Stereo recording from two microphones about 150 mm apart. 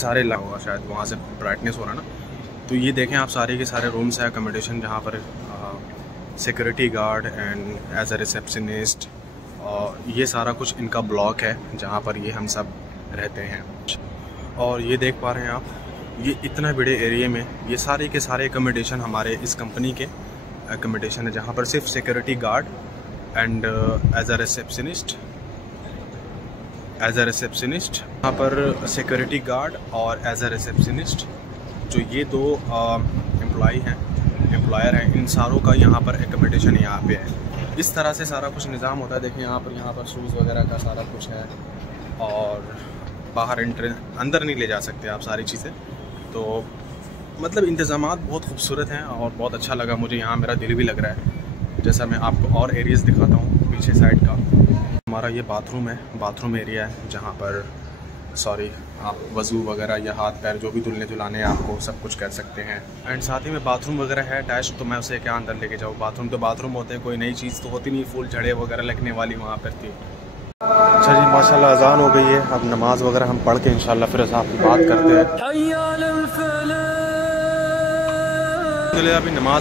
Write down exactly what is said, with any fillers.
सारे लगा हुआ शायद वहाँ से ब्राइटनेस हो रहा है ना। तो ये देखें आप सारे के सारे रूम्स है अकोमोडेशन जहाँ पर security guard and as a receptionist और ये सारा कुछ इनका ब्लॉक है जहाँ पर ये हम सब रहते हैं। और ये देख पा रहे हैं आप ये इतना बड़े एरिया में ये सारे के सारे अकोमोडेशन हमारे इस कंपनी के अकोमोडेशन है जहाँ पर सिर्फ security guard and as a receptionist as a receptionist यहाँ पर सिक्योरिटी गार्ड और एज अ रिसेप्शनिस्ट जो ये दो एम्प्लॉय हैं एम्प्लॉयर हैं इन सारों का यहाँ पर एकोमोडेशन यहाँ पे है। इस तरह से सारा कुछ निज़ाम होता है। देखें यहाँ पर यहाँ पर शूज़ वगैरह का सारा कुछ है और बाहर एंट्रेंस अंदर नहीं ले जा सकते आप सारी चीज़ें। तो मतलब इंतज़ामात बहुत खूबसूरत हैं और बहुत अच्छा लगा मुझे। यहाँ मेरा दिल भी लग रहा है। जैसा मैं आपको और एरियाज़ दिखाता हूँ पीछे साइड का हमारा ये बाथरूम है, बाथरूम एरिया है जहाँ पर सॉरी आप वज़ू वगैरह या हाथ पैर जो भी धुलने धुलाने आपको सब कुछ कर सकते हैं। एंड साथ ही में बाथरूम वगैरह है अटैच, तो मैं उसे क्या अंदर लेके जाऊँ। बाथरूम तो बाथरूम होते हैं, कोई नई चीज़ तो होती नहीं। फूल झड़े वगैरह लगने वाली वहाँ पर थी। अच्छा जी माशाल्लाह अज़ान हो गई है। अब नमाज़ वगैरह हम पढ़ के इंशाल्लाह फिर आपकी बात करते हैं। चलिए अभी नमाज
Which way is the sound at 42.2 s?
Centre (ahead or behind).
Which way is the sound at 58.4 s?
15° right (ahead or behind).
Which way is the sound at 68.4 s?
Centre (ahead or behind).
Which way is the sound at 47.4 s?
5° right (ahead or behind).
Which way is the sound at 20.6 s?
15° right (ahead or behind).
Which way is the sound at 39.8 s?
35° left (ahead or behind).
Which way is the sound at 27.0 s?
10° right (ahead or behind).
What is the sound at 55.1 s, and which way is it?
Speech, 10° right (ahead or behind).